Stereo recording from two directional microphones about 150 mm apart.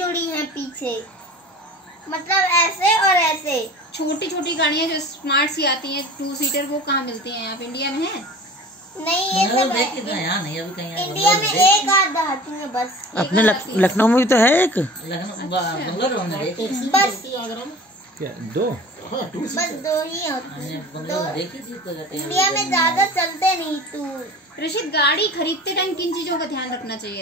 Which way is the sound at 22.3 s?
15° left (ahead or behind).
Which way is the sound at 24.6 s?
90° left.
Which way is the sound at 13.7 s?
10° left (ahead or behind).